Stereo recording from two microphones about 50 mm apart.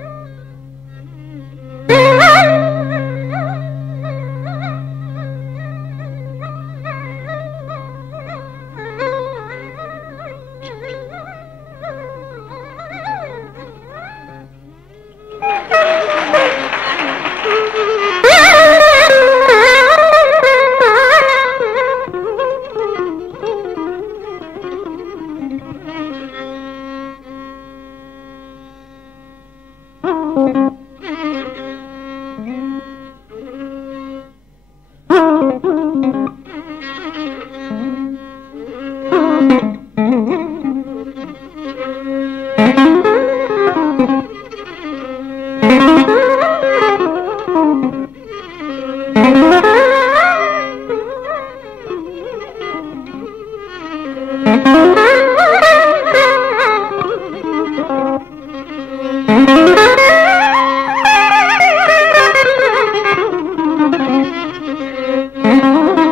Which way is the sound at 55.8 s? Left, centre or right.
Right.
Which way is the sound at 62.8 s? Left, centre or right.
Right.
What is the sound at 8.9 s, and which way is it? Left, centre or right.
Music, centre.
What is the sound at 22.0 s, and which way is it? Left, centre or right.
Music, right.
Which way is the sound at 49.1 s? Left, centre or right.
Right.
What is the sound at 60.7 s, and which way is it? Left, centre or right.
Music, centre.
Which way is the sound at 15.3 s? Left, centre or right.
Right.